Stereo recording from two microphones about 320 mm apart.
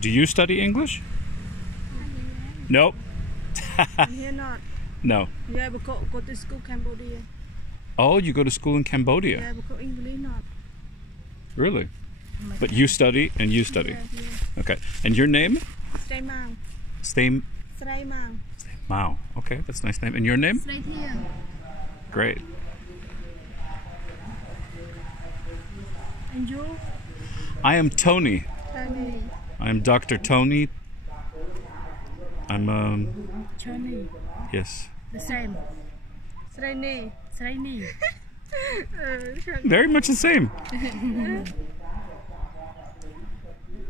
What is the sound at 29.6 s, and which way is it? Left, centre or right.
Speech, left.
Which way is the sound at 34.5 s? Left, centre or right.
Left.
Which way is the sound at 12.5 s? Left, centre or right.
Left.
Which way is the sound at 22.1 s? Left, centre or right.
Left.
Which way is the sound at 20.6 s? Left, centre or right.
Centre.